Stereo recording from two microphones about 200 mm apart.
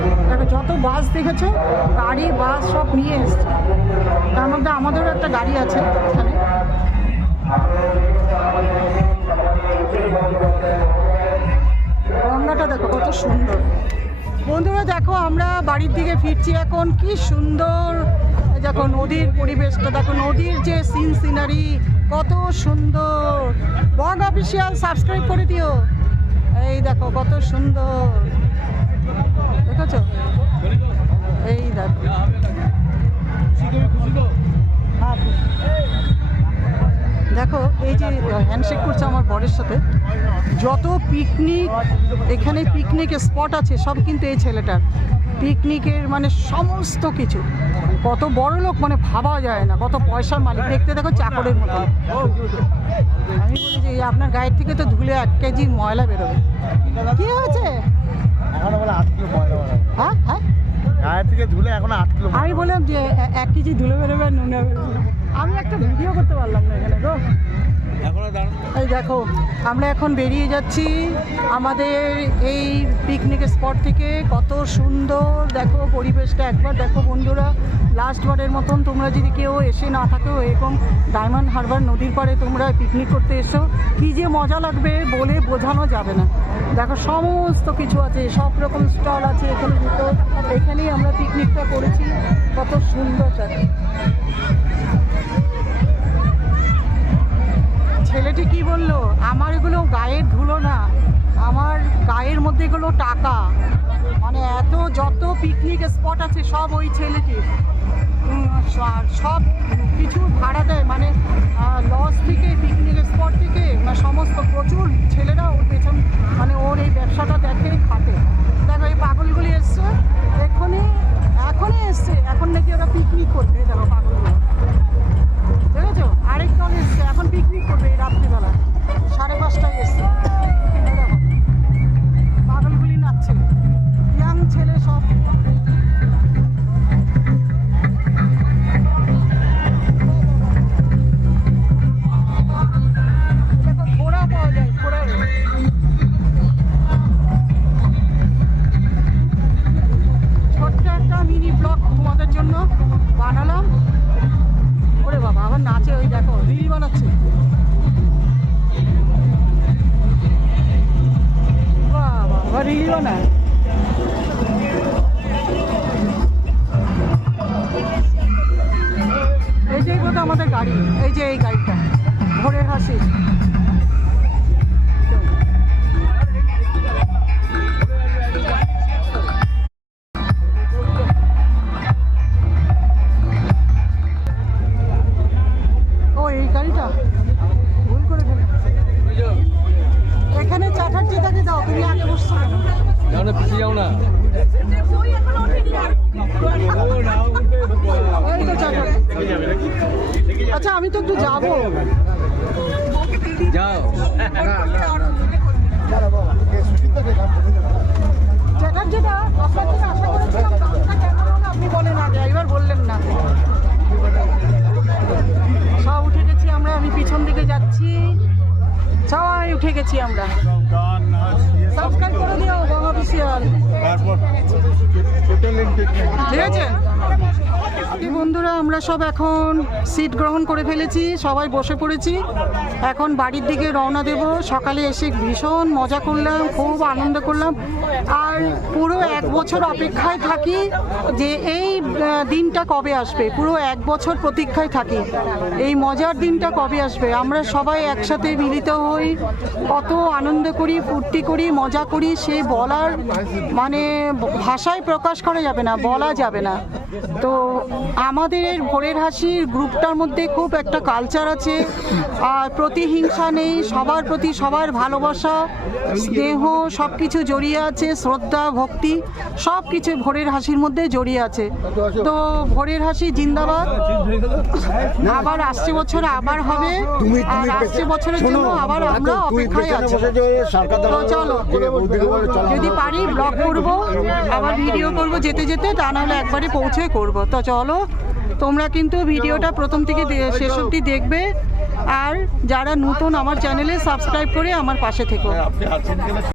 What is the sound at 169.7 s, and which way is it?
Music, 10° right (ahead or behind).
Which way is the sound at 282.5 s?
5° left (ahead or behind).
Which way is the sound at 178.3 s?
45° left (ahead or behind).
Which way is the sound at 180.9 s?
10° right (ahead or behind).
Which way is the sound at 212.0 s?
10° right (ahead or behind).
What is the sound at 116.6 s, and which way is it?
Vehicle, 10° right (ahead or behind).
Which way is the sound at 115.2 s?
5° right (ahead or behind).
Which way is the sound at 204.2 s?
60° right (ahead or behind).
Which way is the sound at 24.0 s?
Centre (ahead or behind).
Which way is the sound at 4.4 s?
5° right (ahead or behind).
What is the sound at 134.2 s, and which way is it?
Music, 15° right (ahead or behind).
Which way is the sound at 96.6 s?
35° right (ahead or behind).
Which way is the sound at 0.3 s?
10° right (ahead or behind).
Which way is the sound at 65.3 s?
5° right (ahead or behind).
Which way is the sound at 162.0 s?
10° right (ahead or behind).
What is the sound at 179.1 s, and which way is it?
Music, 20° left (ahead or behind).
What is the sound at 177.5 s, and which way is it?
Music, 60° left (ahead or behind).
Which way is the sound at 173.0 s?
50° left (ahead or behind).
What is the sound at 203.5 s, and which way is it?
Music, 55° right (ahead or behind).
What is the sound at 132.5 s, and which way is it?
Music, 5° right (ahead or behind).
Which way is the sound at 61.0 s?
10° right (ahead or behind).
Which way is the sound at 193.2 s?
30° right (ahead or behind).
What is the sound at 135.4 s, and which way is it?
Music, 50° right (ahead or behind).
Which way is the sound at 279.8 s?
60° left (ahead or behind).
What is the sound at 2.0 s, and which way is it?
A woman's voice, 10° right (ahead or behind).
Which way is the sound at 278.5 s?
5° right (ahead or behind).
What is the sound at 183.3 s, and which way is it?
Music, centre (ahead or behind).